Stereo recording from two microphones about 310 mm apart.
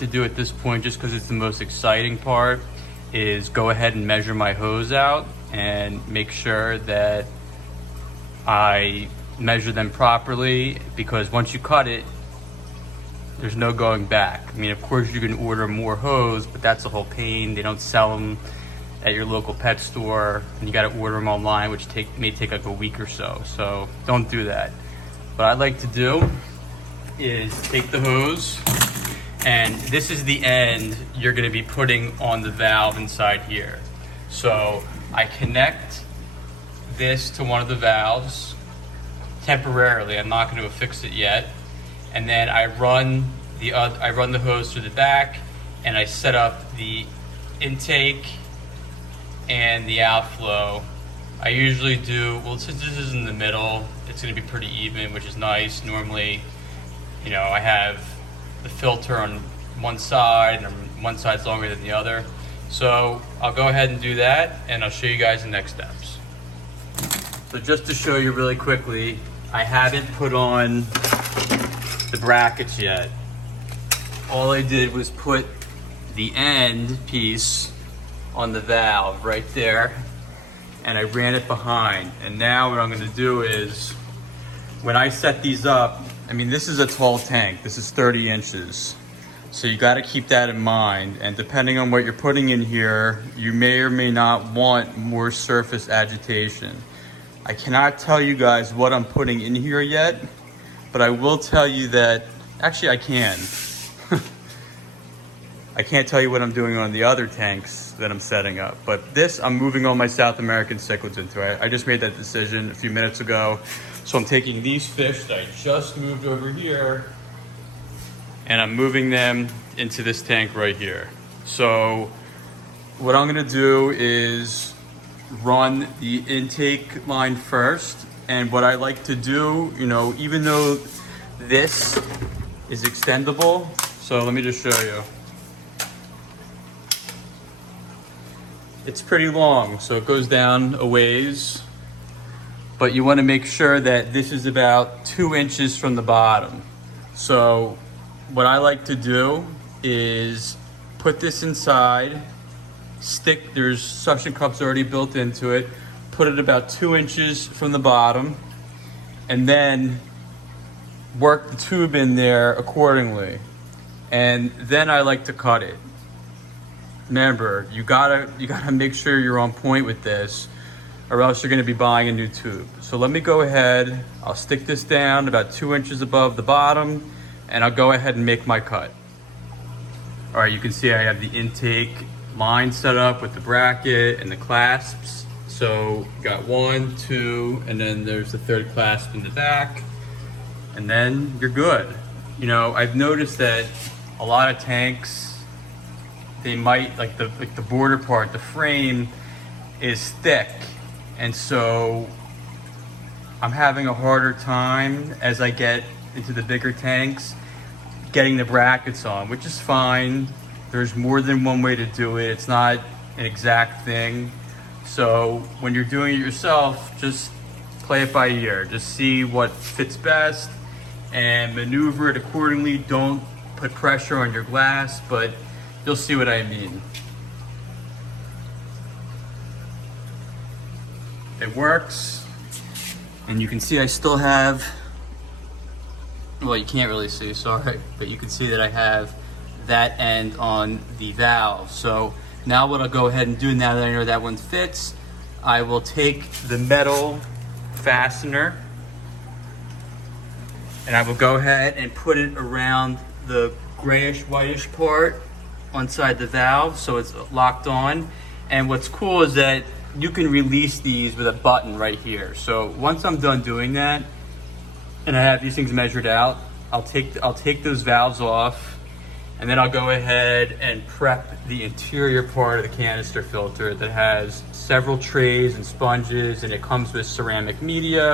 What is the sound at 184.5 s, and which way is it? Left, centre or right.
Speech, right.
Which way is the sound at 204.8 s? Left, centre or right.
Right.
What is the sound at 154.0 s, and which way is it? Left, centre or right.
Speech, centre.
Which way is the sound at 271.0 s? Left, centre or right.
Centre.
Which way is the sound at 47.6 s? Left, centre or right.
Centre.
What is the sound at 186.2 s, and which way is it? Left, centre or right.
Speech, right.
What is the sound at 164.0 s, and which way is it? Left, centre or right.
A man's voice, centre.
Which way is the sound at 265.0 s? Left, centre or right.
Centre.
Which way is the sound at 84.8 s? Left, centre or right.
Centre.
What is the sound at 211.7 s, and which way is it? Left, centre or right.
Speech, right.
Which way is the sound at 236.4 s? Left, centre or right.
Centre.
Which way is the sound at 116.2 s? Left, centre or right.
Centre.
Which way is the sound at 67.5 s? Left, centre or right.
Centre.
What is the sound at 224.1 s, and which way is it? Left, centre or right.
Speech, centre.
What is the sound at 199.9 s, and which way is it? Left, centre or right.
Speech, centre.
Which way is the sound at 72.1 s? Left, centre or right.
Centre.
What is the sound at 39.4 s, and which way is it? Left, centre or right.
Speech, centre.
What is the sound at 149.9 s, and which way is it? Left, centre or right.
Speech, right.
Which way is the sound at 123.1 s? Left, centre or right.
Centre.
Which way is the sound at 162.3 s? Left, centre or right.
Centre.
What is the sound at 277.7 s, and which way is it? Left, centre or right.
Speech, centre.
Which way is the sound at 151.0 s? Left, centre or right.
Centre.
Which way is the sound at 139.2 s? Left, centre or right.
Centre.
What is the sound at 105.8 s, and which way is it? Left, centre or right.
Speech, centre.